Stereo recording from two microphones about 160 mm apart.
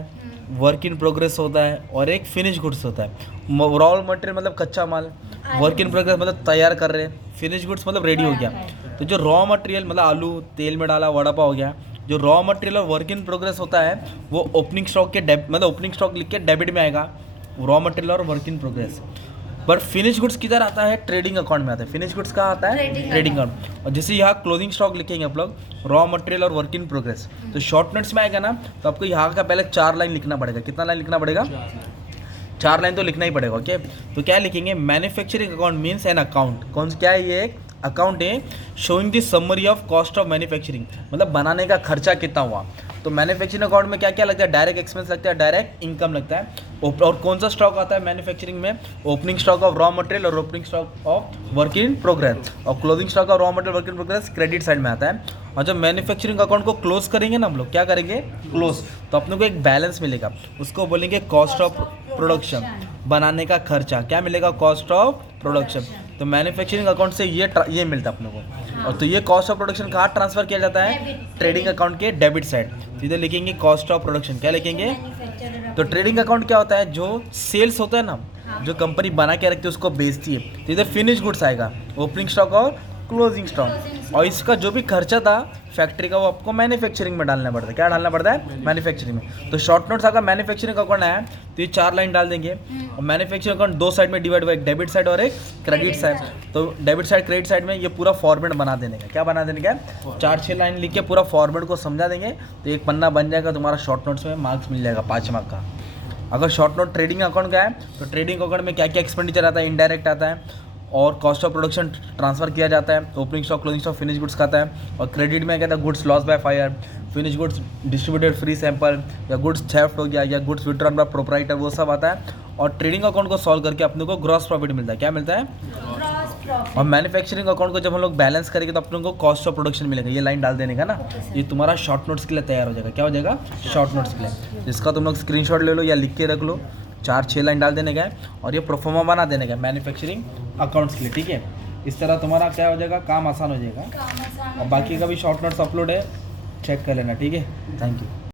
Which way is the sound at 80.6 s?
40° right (ahead or behind).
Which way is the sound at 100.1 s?
45° right (ahead or behind).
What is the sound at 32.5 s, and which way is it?
A man's voice, 10° right (ahead or behind).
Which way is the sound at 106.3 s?
30° right (ahead or behind).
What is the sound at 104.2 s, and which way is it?
Speech, 40° right (ahead or behind).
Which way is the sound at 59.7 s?
25° right (ahead or behind).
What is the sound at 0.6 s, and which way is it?
A man's voice, 50° right (ahead or behind).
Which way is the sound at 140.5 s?
50° right (ahead or behind).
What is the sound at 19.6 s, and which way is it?
Speech, 45° right (ahead or behind).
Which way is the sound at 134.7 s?
25° right (ahead or behind).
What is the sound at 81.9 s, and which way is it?
Speech, 35° right (ahead or behind).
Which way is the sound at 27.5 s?
40° right (ahead or behind).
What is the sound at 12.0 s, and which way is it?
A man's voice, 50° right (ahead or behind).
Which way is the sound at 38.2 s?
40° right (ahead or behind).